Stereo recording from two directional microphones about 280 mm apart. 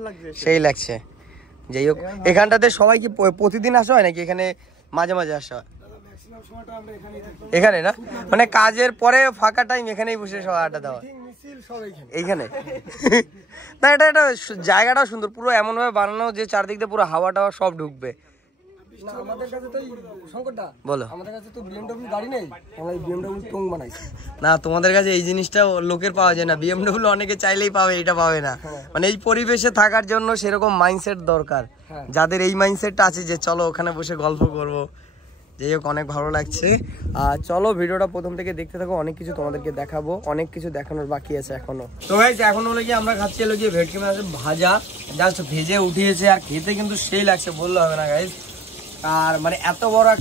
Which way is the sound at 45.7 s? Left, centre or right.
Centre.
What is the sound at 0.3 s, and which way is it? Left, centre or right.
A man's voice, centre.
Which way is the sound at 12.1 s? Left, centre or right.
Centre.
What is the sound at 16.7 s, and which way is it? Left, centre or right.
A man's voice, centre.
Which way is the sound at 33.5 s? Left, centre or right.
Centre.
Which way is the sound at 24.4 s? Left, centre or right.
Centre.